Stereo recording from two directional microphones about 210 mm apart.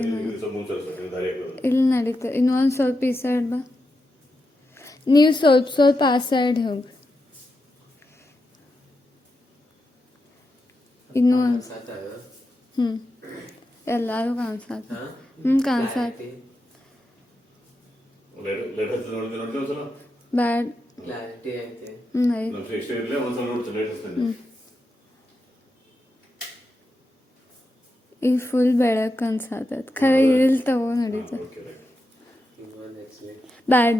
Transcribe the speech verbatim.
ಇಲ್ಲಿ ನಡೀತದೆ. ಇನ್ನೊಂದು ಸ್ವಲ್ಪ ಈ ಸೈಡ್ ಬಾ, ನೀವು ಸ್ವಲ್ಪ ಸ್ವಲ್ಪ ಆ ಸೈಡ್ ಹೋಗಿ. ಇನ್ನೂ ಹ್ಞೂ ಎಲ್ಲರೂ ಕಾಣಿಸಾಕ ಹ್ಞೂ ಕಾಣಿಸಾಕ ಬ್ಯಾಡ್ ಹ್ಞೂ ಈಗ ಫುಲ್ ಬೆಳಕು ಅನ್ಸಾತದ ಖರೆ ಇಲ್ಲಿ ತಗೋ ನಡೀತದೆ ಬ್ಯಾಡ್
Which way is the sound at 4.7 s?
15° left (ahead or behind).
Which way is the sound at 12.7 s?
20° left (ahead or behind).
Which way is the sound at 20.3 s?
10° left (ahead or behind).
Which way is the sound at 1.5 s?
10° left (ahead or behind).